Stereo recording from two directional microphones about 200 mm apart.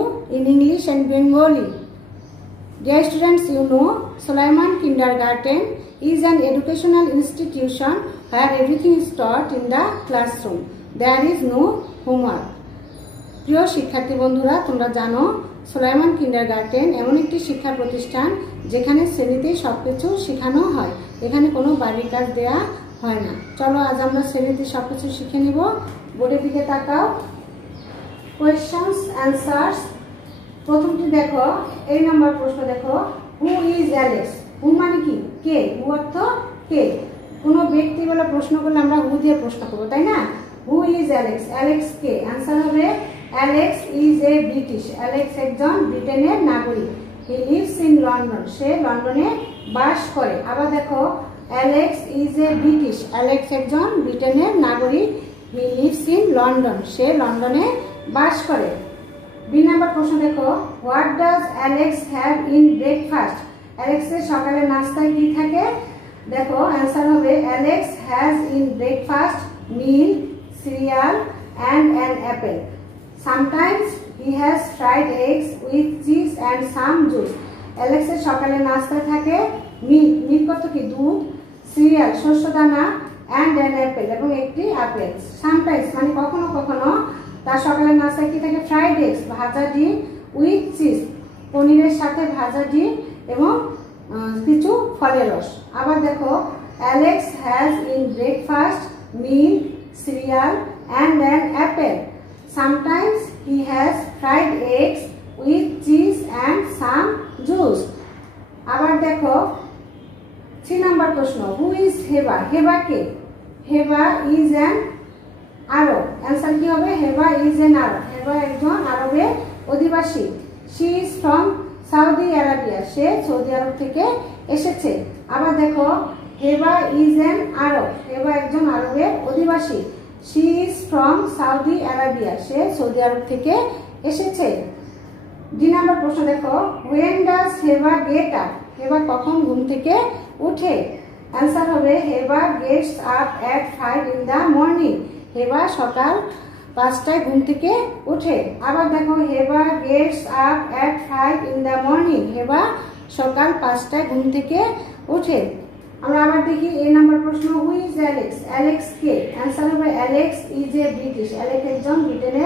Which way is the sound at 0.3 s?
25° left (ahead or behind).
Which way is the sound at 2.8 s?
25° left (ahead or behind).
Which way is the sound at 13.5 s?
25° left (ahead or behind).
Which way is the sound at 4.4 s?
25° left (ahead or behind).